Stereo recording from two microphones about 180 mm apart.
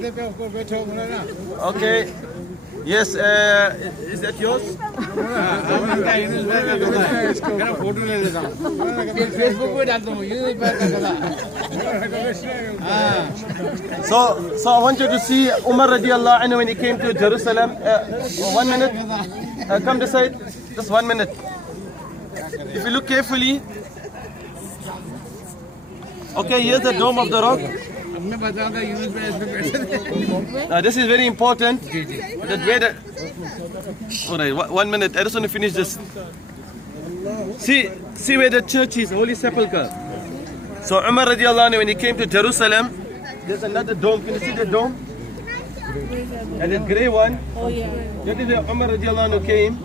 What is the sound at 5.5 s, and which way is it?
Speech, 45° left (ahead or behind).